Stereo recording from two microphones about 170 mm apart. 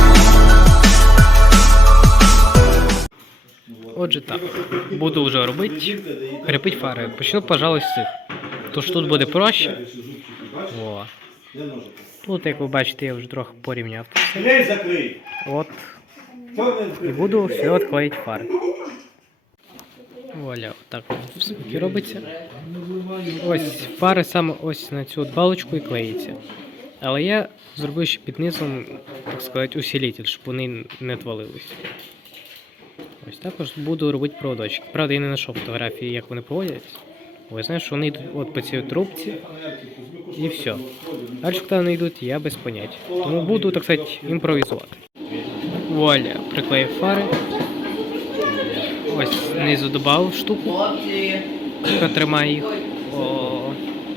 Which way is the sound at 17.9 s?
10° right (ahead or behind).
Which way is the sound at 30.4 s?
5° left (ahead or behind).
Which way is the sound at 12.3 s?
10° right (ahead or behind).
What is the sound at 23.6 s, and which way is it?
Speech, 10° left (ahead or behind).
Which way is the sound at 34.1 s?
Centre (ahead or behind).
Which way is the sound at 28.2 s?
15° left (ahead or behind).